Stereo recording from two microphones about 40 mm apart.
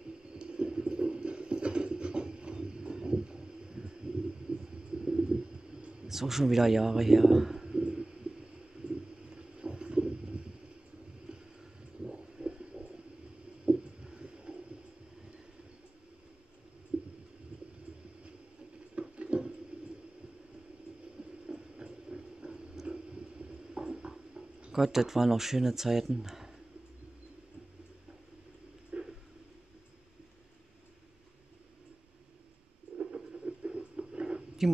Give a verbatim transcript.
Ist auch schon wieder Jahre her. Gott, das waren noch schöne Zeiten.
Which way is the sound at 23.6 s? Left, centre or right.
Centre.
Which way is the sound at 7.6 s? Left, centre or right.
Right.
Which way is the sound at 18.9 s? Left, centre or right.
Right.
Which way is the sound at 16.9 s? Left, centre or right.
Right.